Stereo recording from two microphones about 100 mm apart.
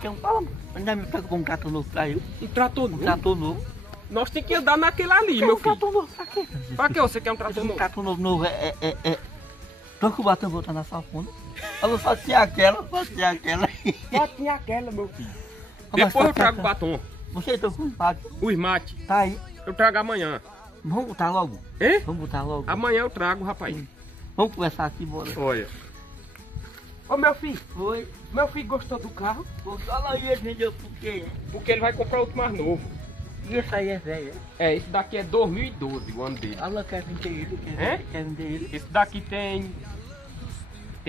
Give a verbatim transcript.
Tem um pau, ainda me pega com um trator novo pra eu. Um trator novo? Um trator novo. Nós temos que andar naquele ali, meu um filho. Um trator novo, pra quê? Pra que você quer um trator novo? Um trator novo, novo é... é, é... Tô com o batão voltando na safona. Eu só tinha aquela, só tinha aquela. Só tinha aquela, meu filho. Depois eu trago o batom. Você tá com o esmate? O esmate? Tá aí. Eu trago amanhã. Vamos botar logo? Hein? Vamos botar logo. Amanhã eu trago, rapaz. Hum. Vamos conversar aqui, bora. Olha. Ô meu filho. Oi. Meu filho gostou do carro? Gostou, ela ia vender por quê? Porque ele vai comprar outro mais novo. E esse aí é velho? É, esse daqui é dois mil e doze, o ano dele. Ela quer vender ele, quer, é? quer vender ele. Esse daqui tem...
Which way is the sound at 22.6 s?
15° right (ahead or behind).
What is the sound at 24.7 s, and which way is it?
Speech, 15° right (ahead or behind).